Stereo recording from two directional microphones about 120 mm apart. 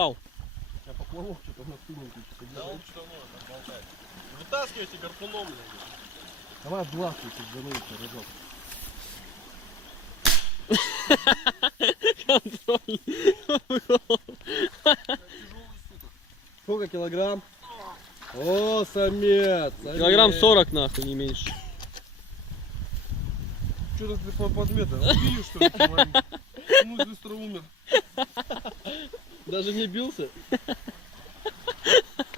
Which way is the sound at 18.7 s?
35° left (ahead or behind).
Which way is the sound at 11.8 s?
30° left (ahead or behind).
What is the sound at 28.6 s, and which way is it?
Speech, 60° left (ahead or behind).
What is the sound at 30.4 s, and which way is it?
Speech, 25° left (ahead or behind).